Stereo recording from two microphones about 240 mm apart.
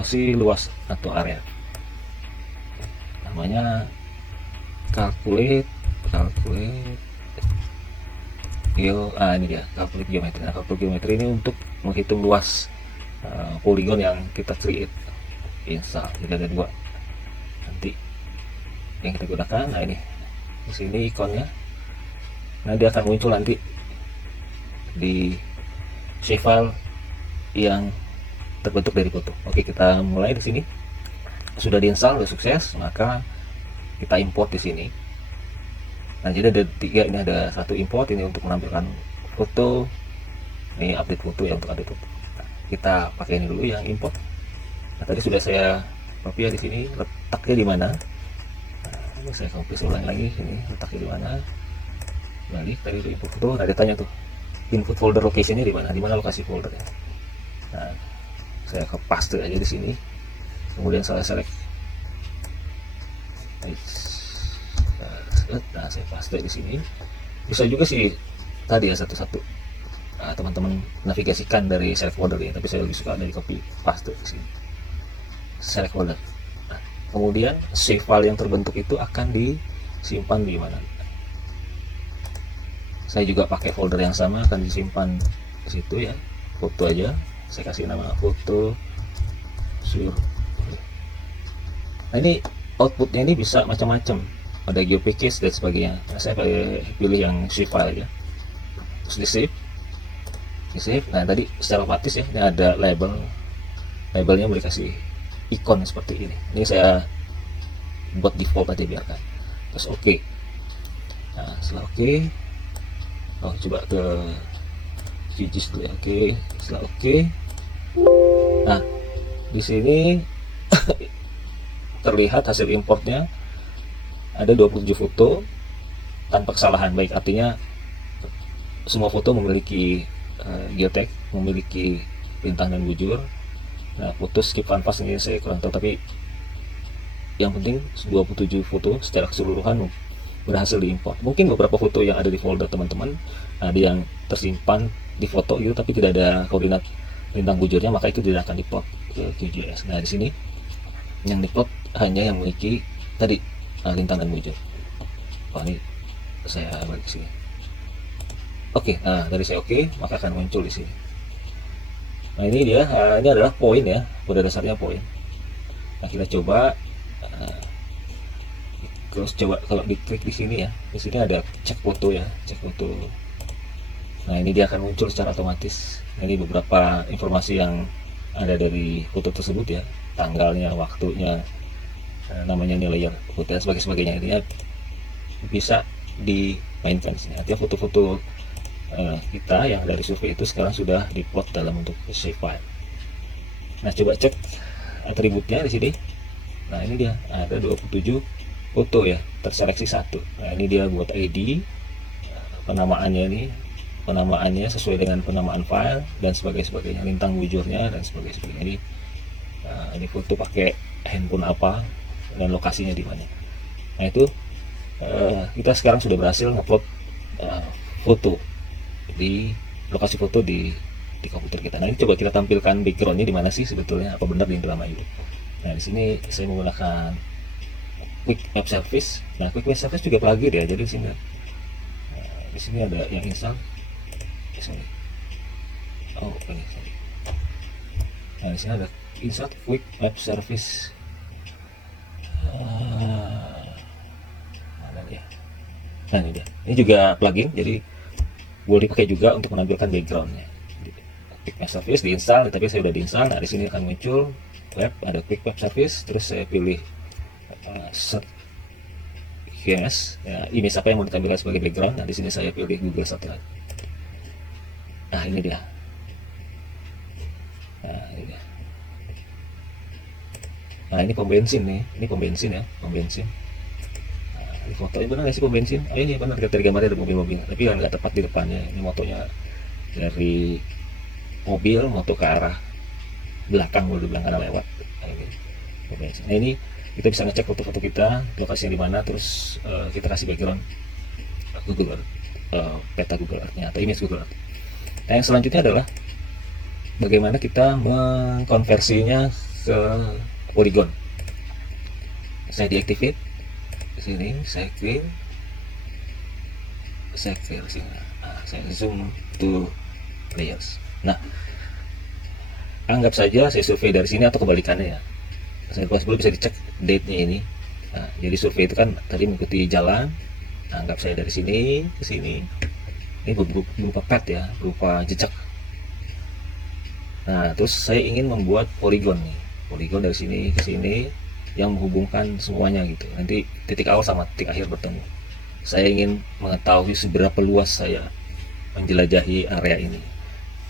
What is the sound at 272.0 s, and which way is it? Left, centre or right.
Speech, left.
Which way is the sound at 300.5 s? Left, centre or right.
Left.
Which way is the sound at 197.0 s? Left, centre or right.
Left.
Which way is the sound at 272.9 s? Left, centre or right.
Left.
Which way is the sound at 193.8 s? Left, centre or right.
Left.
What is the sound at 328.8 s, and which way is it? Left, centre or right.
Speech, left.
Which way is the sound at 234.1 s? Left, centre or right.
Left.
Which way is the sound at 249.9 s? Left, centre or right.
Left.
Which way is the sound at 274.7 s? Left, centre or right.
Left.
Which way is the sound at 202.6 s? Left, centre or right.
Left.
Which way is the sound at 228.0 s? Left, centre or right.
Left.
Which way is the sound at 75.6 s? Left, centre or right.
Centre.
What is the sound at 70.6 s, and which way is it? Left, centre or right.
Speech, centre.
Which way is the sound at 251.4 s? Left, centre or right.
Left.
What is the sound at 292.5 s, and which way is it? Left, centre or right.
Speech, left.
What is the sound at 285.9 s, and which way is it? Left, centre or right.
Speech, left.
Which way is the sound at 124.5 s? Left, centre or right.
Centre.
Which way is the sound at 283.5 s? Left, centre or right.
Left.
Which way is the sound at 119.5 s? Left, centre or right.
Centre.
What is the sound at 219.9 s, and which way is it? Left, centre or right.
Speech, left.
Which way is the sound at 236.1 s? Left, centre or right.
Left.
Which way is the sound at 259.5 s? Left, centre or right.
Left.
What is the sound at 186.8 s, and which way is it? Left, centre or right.
Speech, left.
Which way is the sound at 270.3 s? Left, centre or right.
Left.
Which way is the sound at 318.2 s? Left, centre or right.
Left.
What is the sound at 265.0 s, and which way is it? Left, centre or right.
Speech, left.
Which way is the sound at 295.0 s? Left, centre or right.
Left.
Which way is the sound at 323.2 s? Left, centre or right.
Left.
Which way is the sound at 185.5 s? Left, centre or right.
Left.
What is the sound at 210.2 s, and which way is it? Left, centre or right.
Speech, left.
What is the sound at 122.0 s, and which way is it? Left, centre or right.
Speech, centre.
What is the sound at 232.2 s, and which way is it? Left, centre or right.
Speech, left.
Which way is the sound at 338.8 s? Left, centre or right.
Left.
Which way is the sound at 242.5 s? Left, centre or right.
Left.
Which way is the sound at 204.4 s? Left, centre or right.
Left.